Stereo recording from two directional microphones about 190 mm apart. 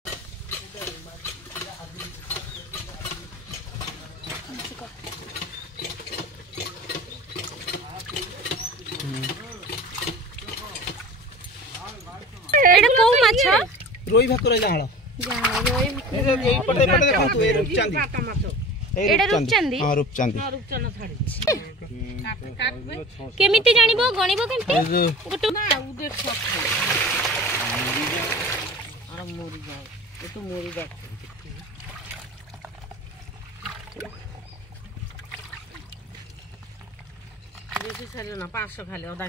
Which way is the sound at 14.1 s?
60° left (ahead or behind).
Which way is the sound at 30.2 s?
10° left (ahead or behind).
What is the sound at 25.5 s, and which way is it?
Speech, 45° left (ahead or behind).